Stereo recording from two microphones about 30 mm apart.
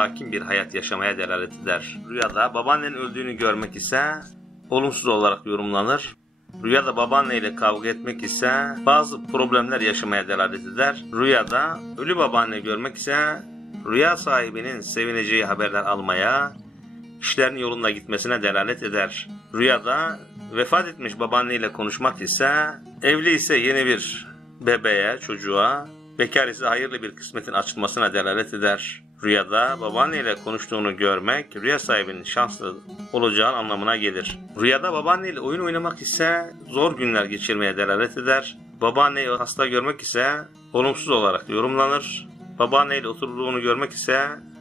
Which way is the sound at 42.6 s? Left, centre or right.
Left.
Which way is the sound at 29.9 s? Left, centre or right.
Left.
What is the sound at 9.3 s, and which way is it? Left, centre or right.
Speech, left.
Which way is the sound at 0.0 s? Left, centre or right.
Left.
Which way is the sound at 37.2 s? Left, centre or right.
Left.